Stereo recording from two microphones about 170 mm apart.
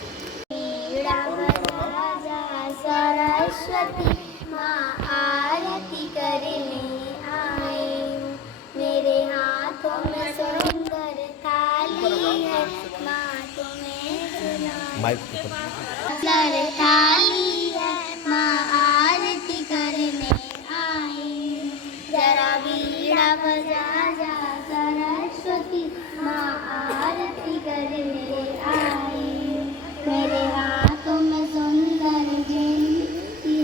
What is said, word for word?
सरस्वती माँ आरती करने आई हूँ, मेरे हाथों में सुंदर थाली है, माँ तुम्हें सुंदर थाली है, माँ आरती करने आई हूँ, जरा वीणा बजा जा सरस्वती माँ आरती करने आई हूँ, मेरे हाथों में सुंदर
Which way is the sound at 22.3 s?
90° left.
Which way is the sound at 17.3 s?
30° left (ahead or behind).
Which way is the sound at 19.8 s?
30° left (ahead or behind).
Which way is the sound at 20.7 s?
30° left (ahead or behind).